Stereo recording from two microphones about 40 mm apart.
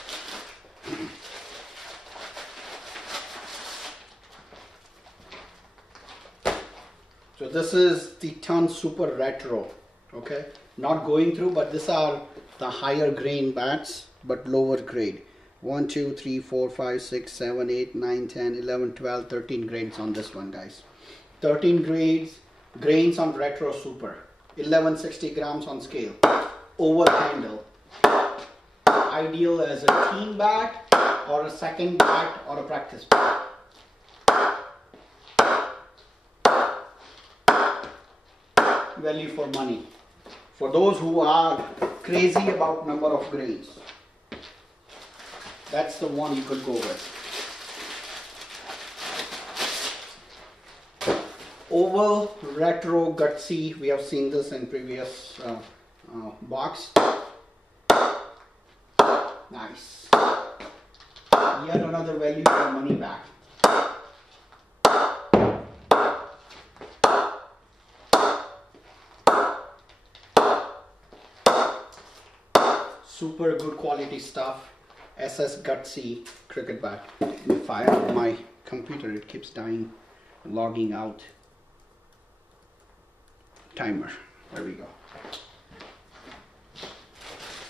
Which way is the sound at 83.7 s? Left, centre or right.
Right.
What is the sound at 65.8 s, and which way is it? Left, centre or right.
Chop, centre.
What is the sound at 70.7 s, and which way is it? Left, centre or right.
Chopping, centre.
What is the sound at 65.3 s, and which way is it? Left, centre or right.
Music, centre.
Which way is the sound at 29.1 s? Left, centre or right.
Centre.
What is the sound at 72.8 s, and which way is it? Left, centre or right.
Chop, centre.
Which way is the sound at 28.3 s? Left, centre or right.
Centre.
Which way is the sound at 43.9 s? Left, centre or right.
Centre.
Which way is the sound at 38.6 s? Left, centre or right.
Centre.